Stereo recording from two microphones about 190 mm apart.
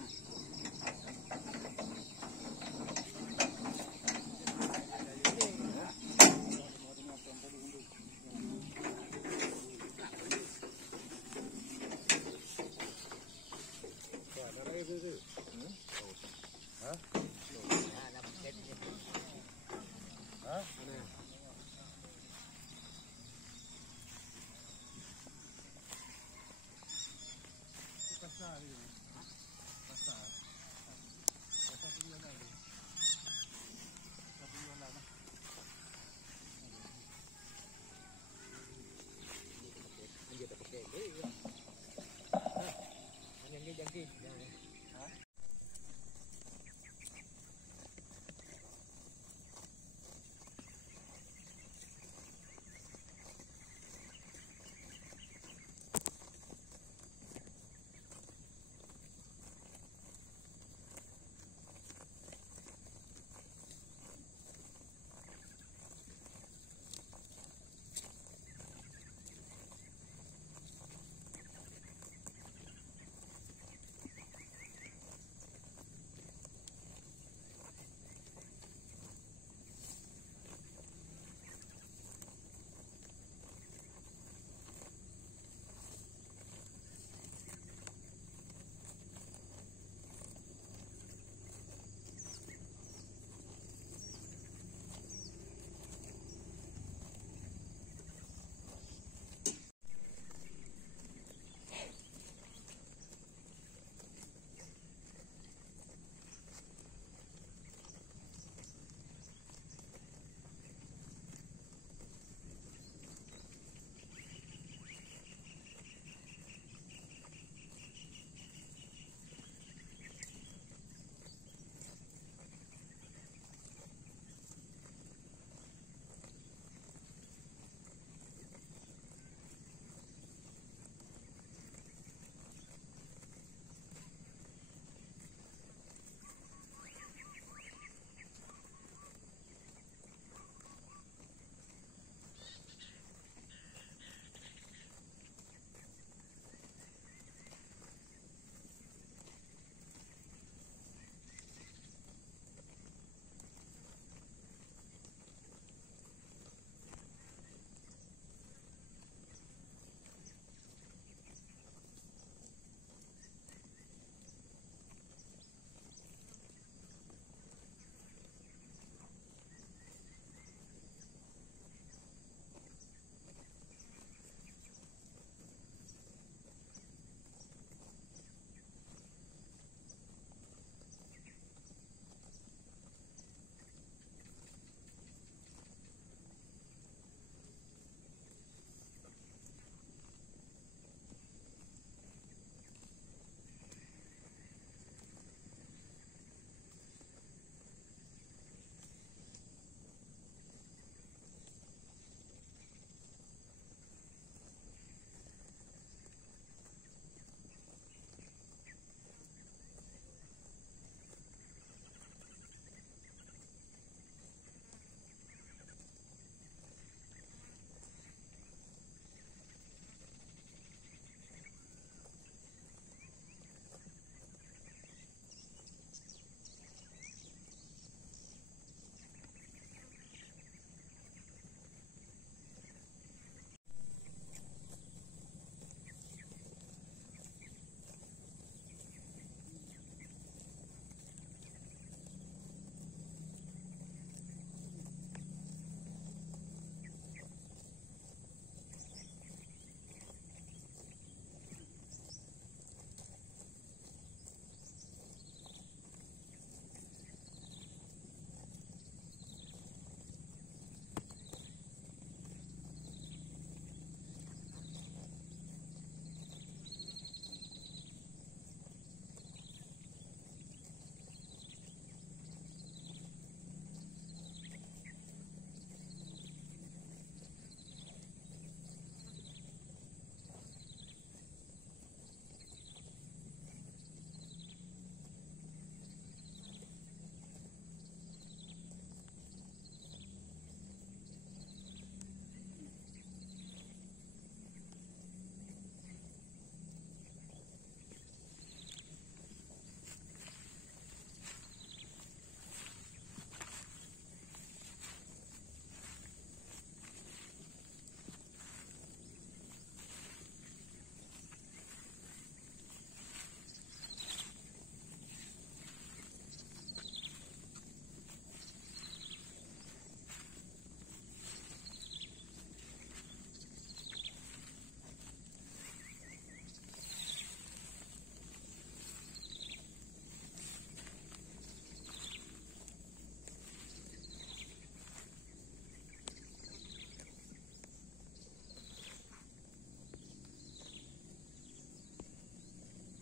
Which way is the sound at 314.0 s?
Centre (ahead or behind).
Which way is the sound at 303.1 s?
Centre (ahead or behind).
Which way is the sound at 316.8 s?
90° right.